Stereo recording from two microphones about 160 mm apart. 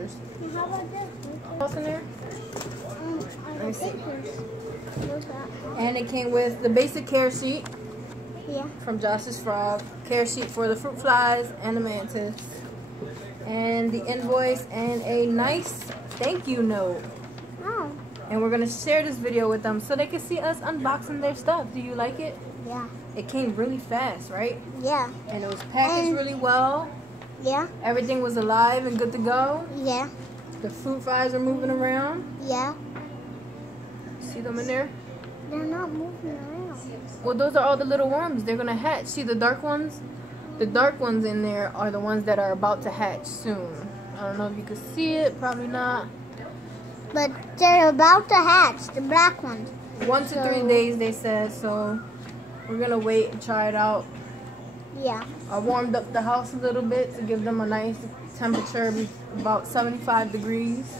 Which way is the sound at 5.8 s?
25° right (ahead or behind).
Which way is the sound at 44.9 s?
Centre (ahead or behind).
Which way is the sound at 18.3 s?
15° right (ahead or behind).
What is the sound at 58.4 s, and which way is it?
A woman's voice, 20° right (ahead or behind).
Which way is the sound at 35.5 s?
10° left (ahead or behind).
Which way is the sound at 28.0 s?
15° right (ahead or behind).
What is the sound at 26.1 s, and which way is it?
A woman's voice, 25° right (ahead or behind).